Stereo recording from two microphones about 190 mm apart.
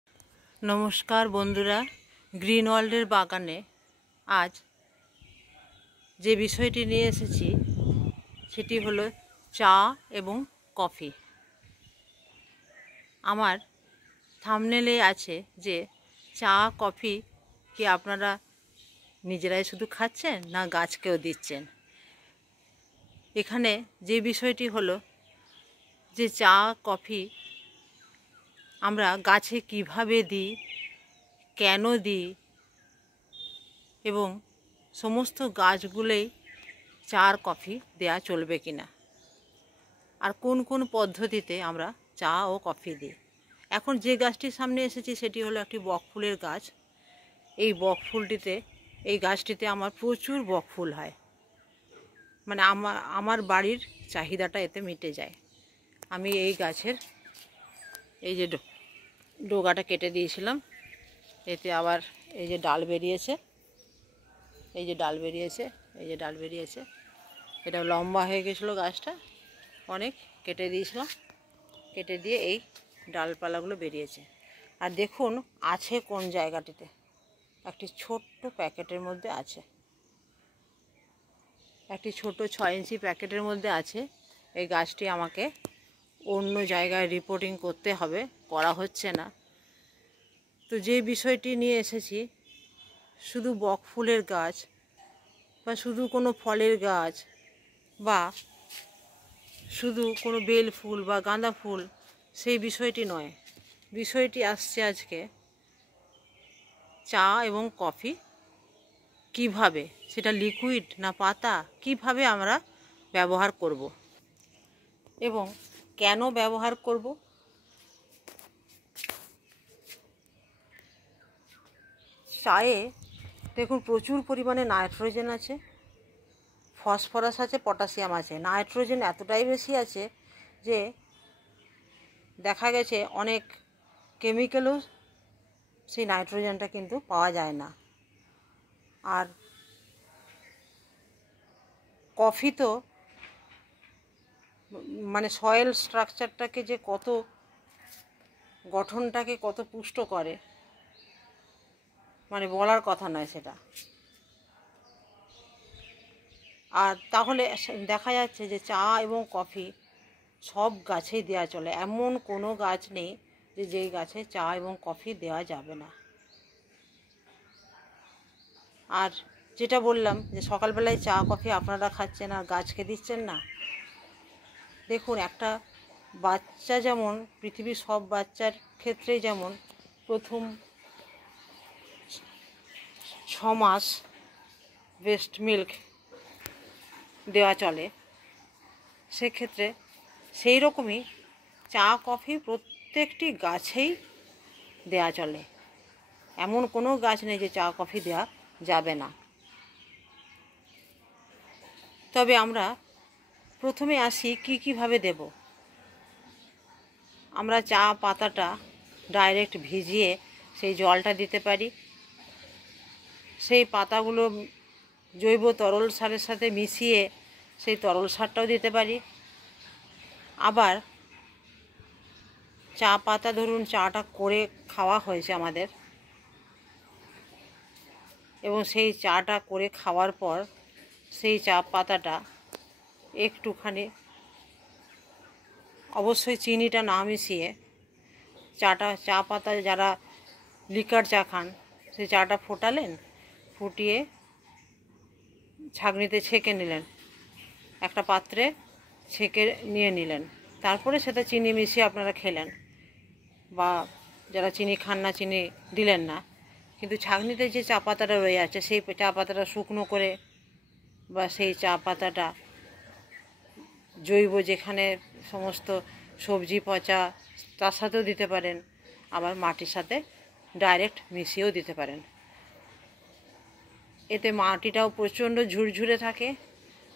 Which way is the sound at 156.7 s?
10° right (ahead or behind).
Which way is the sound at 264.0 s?
Centre (ahead or behind).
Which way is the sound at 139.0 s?
10° right (ahead or behind).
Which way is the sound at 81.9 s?
Centre (ahead or behind).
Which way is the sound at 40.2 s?
Centre (ahead or behind).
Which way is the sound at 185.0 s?
5° right (ahead or behind).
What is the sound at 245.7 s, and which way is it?
A woman's voice, 10° right (ahead or behind).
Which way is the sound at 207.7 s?
5° right (ahead or behind).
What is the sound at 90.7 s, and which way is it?
Speech, centre (ahead or behind).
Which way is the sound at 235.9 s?
5° right (ahead or behind).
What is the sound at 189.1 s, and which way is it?
Speech, 5° right (ahead or behind).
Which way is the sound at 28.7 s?
Centre (ahead or behind).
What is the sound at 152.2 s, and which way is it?
Speech, 5° right (ahead or behind).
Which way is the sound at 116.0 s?
5° right (ahead or behind).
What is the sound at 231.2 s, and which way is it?
A woman's voice, 5° right (ahead or behind).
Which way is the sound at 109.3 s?
Centre (ahead or behind).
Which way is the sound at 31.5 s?
5° right (ahead or behind).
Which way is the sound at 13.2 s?
Centre (ahead or behind).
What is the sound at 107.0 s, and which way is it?
Speech, 5° right (ahead or behind).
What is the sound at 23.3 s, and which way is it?
Speech, centre (ahead or behind).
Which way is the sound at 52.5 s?
5° right (ahead or behind).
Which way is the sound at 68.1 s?
Centre (ahead or behind).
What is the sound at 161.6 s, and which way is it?
A woman's voice, 5° right (ahead or behind).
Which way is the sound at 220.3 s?
5° right (ahead or behind).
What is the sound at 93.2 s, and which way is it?
Speech, 5° right (ahead or behind).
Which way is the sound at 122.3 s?
10° right (ahead or behind).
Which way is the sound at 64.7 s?
Centre (ahead or behind).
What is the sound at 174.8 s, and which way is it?
Speech, 5° right (ahead or behind).